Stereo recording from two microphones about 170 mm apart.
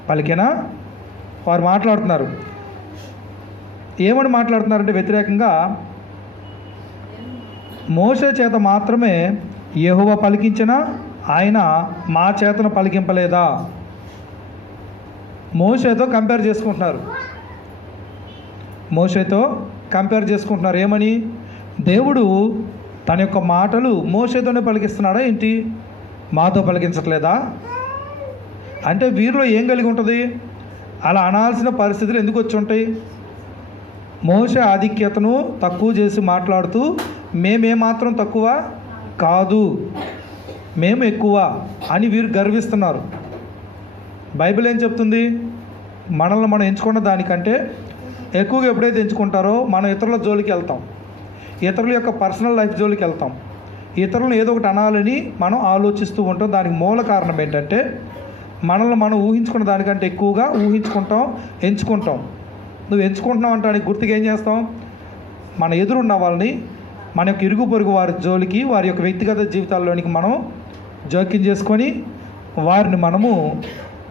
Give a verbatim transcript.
పలికెనా? వారు మాట్లాడుతున్నారు. ఏమని మాట్లాడుతున్నారంటే వ్యతిరేకంగా, మోషే చేత మాత్రమే యెహోవా పలికించినా ఆయన మా చేతను పలికింపలేదా? మోషేతో కంపేర్ చేసుకుంటున్నారు. మోషేతో కంపేర్ చేసుకుంటున్నారు ఏమని? దేవుడు తన యొక్క మాటలు మోషేతోనే పలికిస్తున్నాడా ఏంటి, మాతో పలికించట్లేదా? అంటే వీరిలో ఏం కలిగి ఉంటుంది? అలా అనాల్సిన పరిస్థితులు ఎందుకు వచ్చి ఉంటాయి? మోషే ఆధిక్యతను తక్కువ చేసి మాట్లాడుతూ మేమేమాత్రం తక్కువ కాదు, మేము ఎక్కువ అని వీరు గర్విస్తున్నారు. బైబిల్ ఏం చెప్తుంది? మనల్ని మనం ఎంచుకున్న దానికంటే ఎక్కువగా ఎప్పుడైతే ఎంచుకుంటారో మనం ఇతరుల జోలికి వెళ్తాం, ఇతరుల యొక్క పర్సనల్ లైఫ్ జోలికి వెళ్తాం, ఇతరులను ఏదో ఒకటి అనాలని మనం ఆలోచిస్తూ ఉంటాం. దానికి మూల కారణం ఏంటంటే మనల్ని మనం ఊహించుకున్న దానికంటే ఎక్కువగా ఊహించుకుంటాం, ఎంచుకుంటాం. నువ్వు ఎంచుకుంటున్నావు అంటానికి గుర్తుగా ఏం చేస్తాం? మన ఎదురున్న వాళ్ళని, మన యొక్క ఇరుగు పొరుగు వారి జోలికి, వారి యొక్క వ్యక్తిగత జీవితాల్లోనికి మనం జోక్యం చేసుకొని వారిని మనము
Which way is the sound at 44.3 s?
40° left (ahead or behind).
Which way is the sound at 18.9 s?
40° left (ahead or behind).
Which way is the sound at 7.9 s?
40° left (ahead or behind).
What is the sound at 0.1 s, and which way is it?
A man's voice, 40° left (ahead or behind).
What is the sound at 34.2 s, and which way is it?
Speech, 40° left (ahead or behind).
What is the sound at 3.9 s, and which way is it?
A man's voice, 40° left (ahead or behind).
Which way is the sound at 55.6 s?
40° left (ahead or behind).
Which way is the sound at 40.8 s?
40° left (ahead or behind).